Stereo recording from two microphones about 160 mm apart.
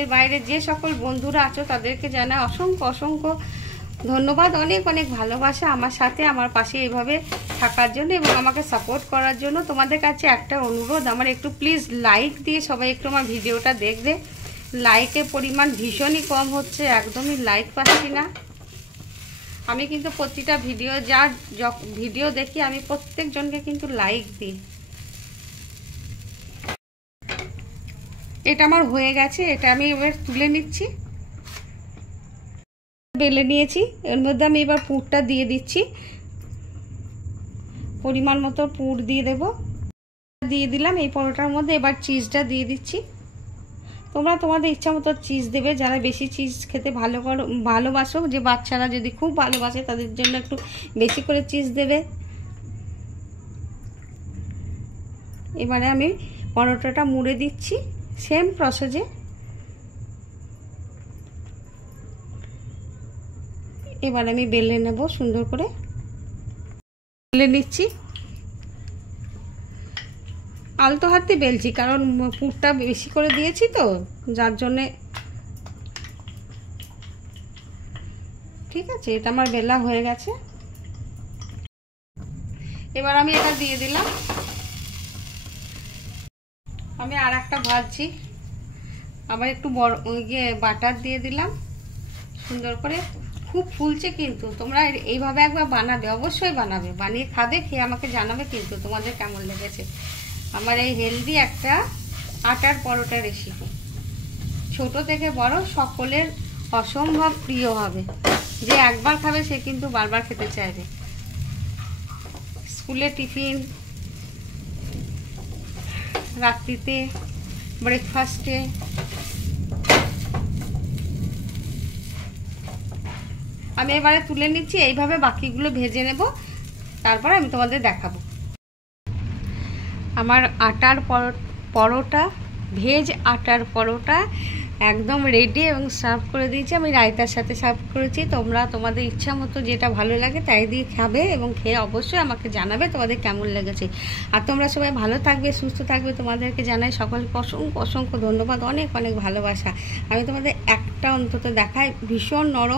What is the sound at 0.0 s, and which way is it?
A woman's voice, 45° right (ahead or behind).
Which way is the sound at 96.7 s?
50° right (ahead or behind).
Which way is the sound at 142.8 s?
50° right (ahead or behind).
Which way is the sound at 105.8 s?
45° right (ahead or behind).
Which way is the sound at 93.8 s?
55° right (ahead or behind).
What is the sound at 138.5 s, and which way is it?
Speech, 30° right (ahead or behind).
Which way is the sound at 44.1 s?
45° right (ahead or behind).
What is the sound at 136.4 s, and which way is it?
A woman's voice, 40° right (ahead or behind).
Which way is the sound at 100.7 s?
55° right (ahead or behind).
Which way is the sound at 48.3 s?
15° right (ahead or behind).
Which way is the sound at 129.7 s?
35° right (ahead or behind).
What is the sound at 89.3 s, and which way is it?
A woman's voice, 60° right (ahead or behind).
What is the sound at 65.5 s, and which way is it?
Speech, 50° right (ahead or behind).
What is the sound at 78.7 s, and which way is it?
A woman's voice, 55° right (ahead or behind).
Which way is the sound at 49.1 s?
45° right (ahead or behind).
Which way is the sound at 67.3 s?
80° right.